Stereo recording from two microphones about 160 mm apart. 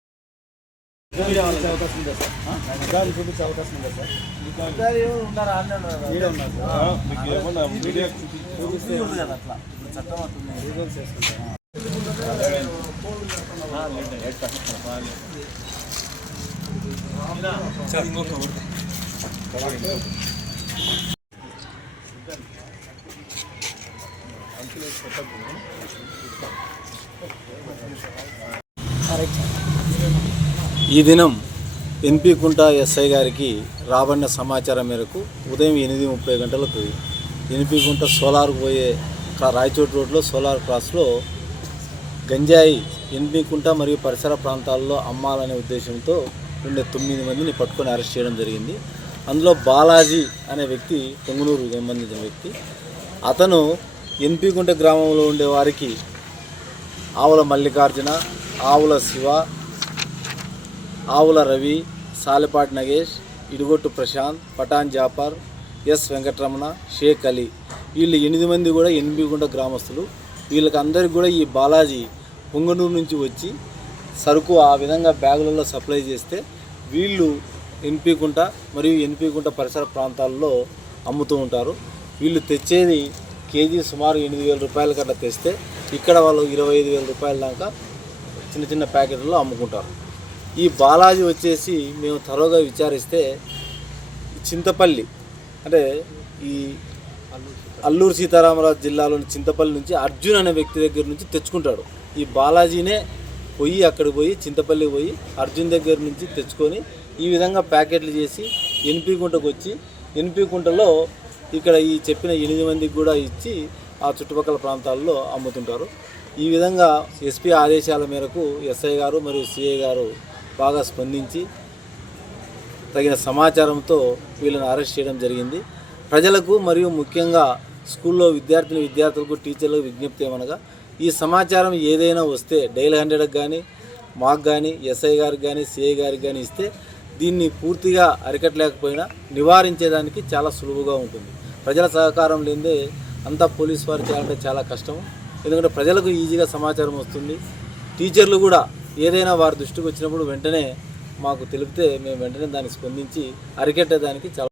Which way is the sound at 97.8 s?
5° left (ahead or behind).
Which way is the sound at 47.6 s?
Centre (ahead or behind).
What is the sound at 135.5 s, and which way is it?
Speech, 35° right (ahead or behind).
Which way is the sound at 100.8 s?
10° right (ahead or behind).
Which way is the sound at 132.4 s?
35° right (ahead or behind).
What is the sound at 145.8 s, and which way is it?
Speech, 35° right (ahead or behind).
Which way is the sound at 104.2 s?
5° right (ahead or behind).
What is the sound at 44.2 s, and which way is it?
Speech, 5° right (ahead or behind).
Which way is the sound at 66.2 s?
5° left (ahead or behind).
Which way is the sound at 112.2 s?
Centre (ahead or behind).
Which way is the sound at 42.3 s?
Centre (ahead or behind).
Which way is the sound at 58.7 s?
10° left (ahead or behind).